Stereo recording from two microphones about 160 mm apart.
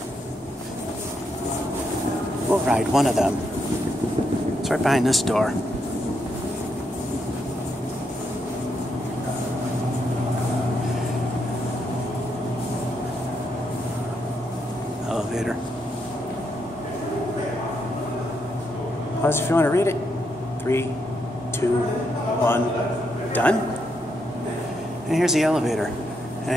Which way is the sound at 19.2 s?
15° left (ahead or behind).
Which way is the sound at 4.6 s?
Centre (ahead or behind).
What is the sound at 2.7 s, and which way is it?
Speech, centre (ahead or behind).